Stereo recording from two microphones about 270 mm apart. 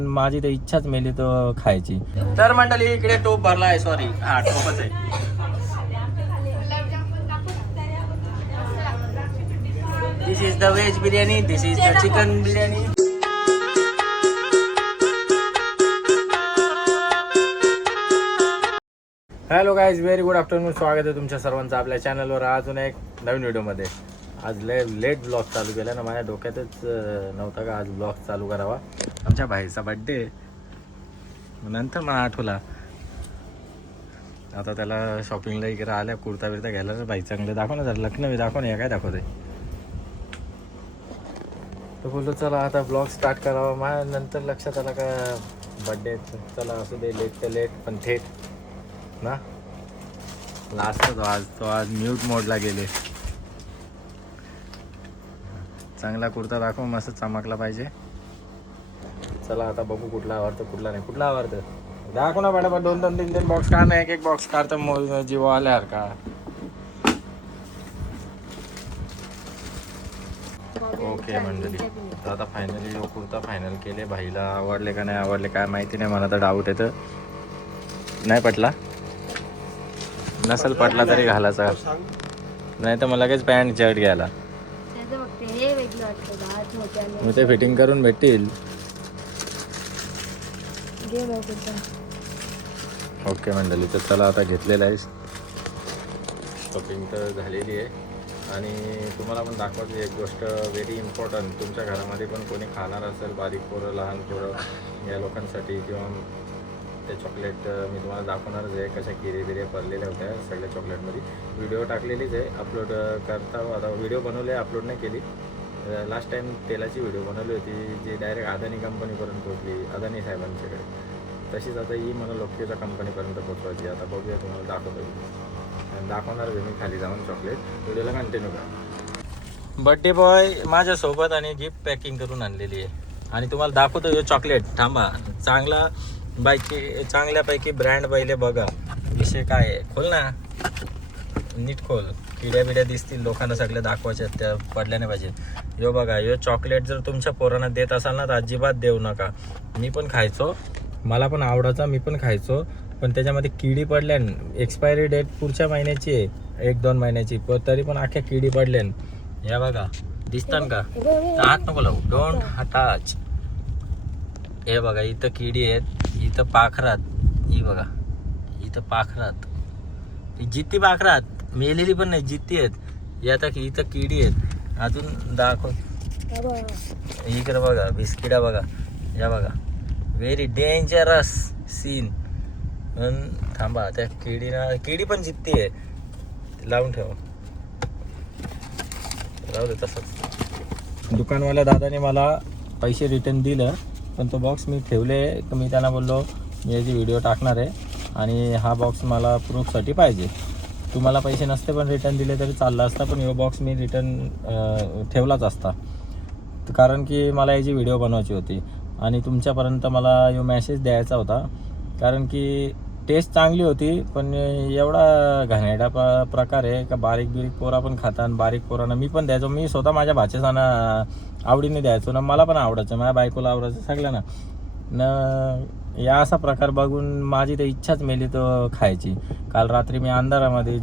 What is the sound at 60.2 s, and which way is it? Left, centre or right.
Speech, centre.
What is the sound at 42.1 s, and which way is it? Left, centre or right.
Speech, centre.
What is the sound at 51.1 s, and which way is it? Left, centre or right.
Speech, centre.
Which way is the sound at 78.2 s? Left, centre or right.
Centre.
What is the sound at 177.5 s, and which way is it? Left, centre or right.
Speech, centre.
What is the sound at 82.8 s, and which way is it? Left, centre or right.
Speech, centre.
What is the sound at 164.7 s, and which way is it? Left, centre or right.
Speech, centre.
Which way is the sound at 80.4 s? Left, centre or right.
Centre.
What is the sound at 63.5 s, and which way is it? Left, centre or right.
Speech, centre.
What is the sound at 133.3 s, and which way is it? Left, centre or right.
Speech, centre.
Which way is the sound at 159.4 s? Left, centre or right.
Centre.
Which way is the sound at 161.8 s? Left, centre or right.
Centre.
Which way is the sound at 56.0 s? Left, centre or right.
Centre.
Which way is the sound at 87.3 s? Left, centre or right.
Centre.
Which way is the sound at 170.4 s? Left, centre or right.
Centre.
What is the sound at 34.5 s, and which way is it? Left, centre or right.
Speech, centre.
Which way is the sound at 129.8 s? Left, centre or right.
Centre.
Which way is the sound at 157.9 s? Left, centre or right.
Centre.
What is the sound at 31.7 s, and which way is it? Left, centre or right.
Speech, centre.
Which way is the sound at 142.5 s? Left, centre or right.
Centre.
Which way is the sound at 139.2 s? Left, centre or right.
Centre.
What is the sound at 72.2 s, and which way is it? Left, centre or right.
Speech, centre.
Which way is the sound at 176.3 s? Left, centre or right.
Left.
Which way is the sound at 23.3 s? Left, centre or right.
Centre.